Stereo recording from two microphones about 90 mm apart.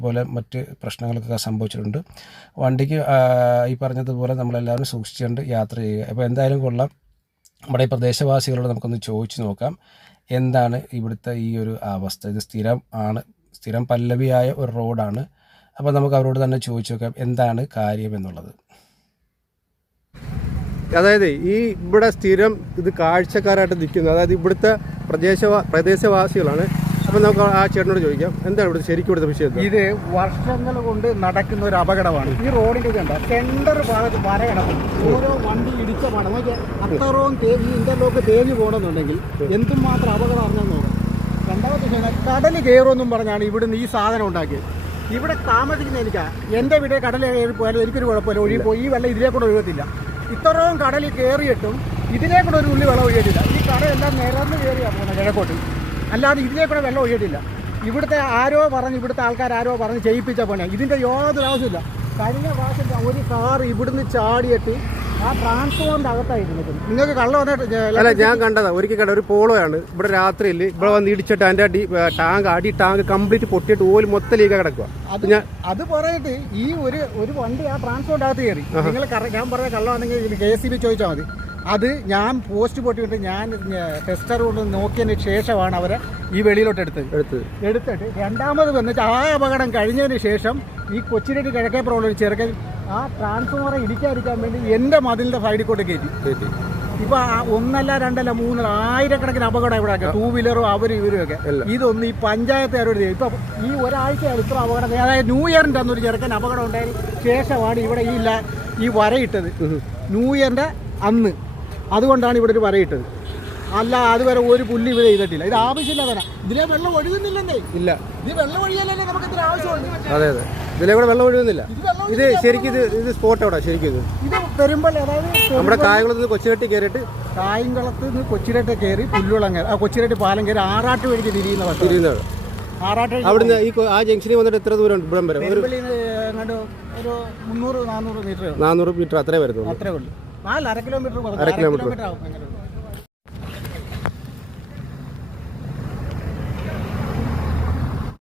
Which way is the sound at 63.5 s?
35° right (ahead or behind).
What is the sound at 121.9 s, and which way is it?
Speech, 55° right (ahead or behind).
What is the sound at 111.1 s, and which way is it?
Speech, 20° right (ahead or behind).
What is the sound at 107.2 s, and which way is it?
Speech, 5° right (ahead or behind).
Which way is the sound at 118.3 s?
70° right (ahead or behind).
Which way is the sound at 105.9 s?
20° right (ahead or behind).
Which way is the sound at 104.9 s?
20° right (ahead or behind).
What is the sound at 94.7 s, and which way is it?
Speech, 20° right (ahead or behind).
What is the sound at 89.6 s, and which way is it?
Speech, 20° right (ahead or behind).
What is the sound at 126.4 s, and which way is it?
Speech, 55° right (ahead or behind).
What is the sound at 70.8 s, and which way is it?
Speech, centre (ahead or behind).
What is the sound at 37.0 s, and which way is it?
Speech, 70° right (ahead or behind).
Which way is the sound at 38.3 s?
90° right.